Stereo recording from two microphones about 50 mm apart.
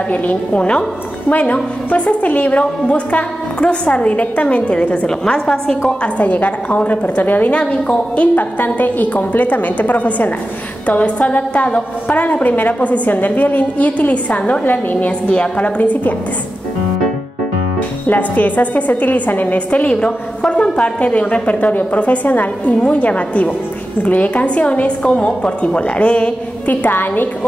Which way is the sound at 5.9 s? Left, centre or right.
Left.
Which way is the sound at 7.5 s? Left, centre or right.
Left.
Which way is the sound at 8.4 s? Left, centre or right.
Left.